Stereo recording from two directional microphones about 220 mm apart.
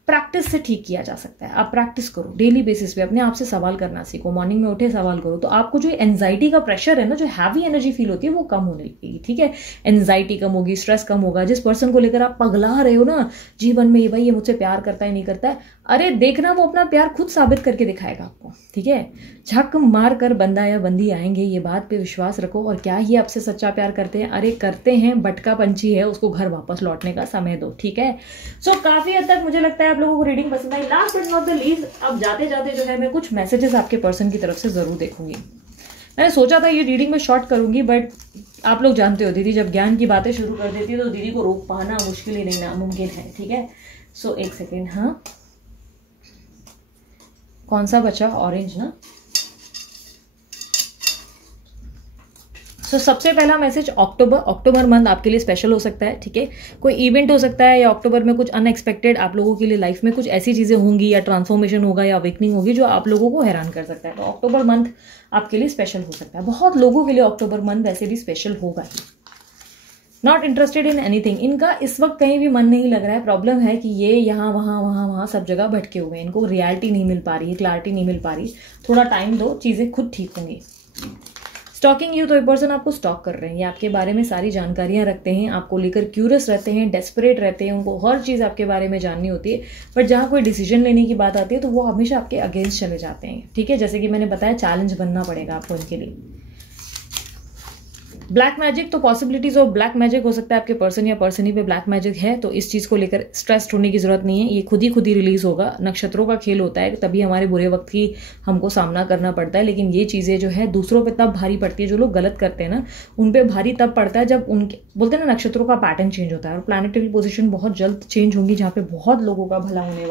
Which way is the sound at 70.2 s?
45° right (ahead or behind).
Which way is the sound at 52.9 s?
45° right (ahead or behind).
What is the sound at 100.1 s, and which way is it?
Speech, 45° right (ahead or behind).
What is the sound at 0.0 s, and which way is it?
A woman's voice, 50° right (ahead or behind).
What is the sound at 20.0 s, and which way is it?
A woman's voice, 50° right (ahead or behind).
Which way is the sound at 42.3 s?
60° right (ahead or behind).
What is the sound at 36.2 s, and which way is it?
A woman's voice, 50° right (ahead or behind).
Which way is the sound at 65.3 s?
50° right (ahead or behind).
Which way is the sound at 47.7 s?
50° right (ahead or behind).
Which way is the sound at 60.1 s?
45° right (ahead or behind).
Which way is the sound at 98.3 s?
50° right (ahead or behind).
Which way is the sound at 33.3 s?
50° right (ahead or behind).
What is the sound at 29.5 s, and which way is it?
A woman's voice, 50° right (ahead or behind).